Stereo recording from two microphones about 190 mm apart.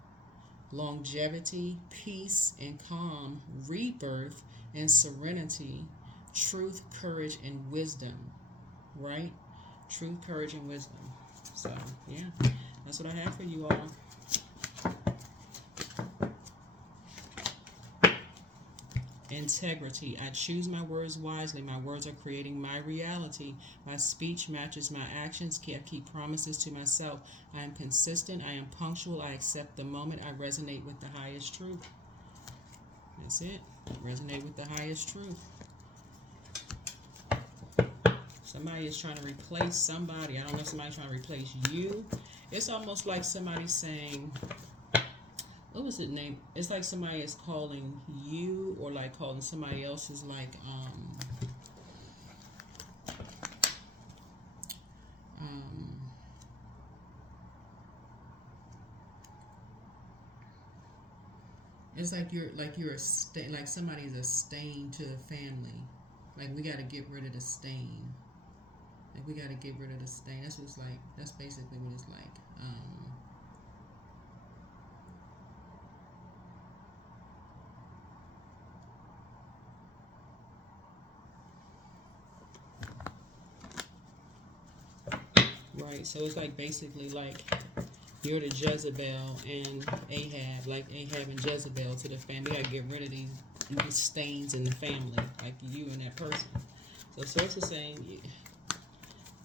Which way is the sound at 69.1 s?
50° right (ahead or behind).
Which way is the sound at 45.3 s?
35° right (ahead or behind).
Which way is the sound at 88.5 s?
35° right (ahead or behind).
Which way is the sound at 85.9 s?
35° right (ahead or behind).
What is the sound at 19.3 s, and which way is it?
Speech, 40° right (ahead or behind).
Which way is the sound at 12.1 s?
35° right (ahead or behind).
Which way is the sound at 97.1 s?
35° right (ahead or behind).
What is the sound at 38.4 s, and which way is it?
Speech, 35° right (ahead or behind).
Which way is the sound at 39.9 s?
35° right (ahead or behind).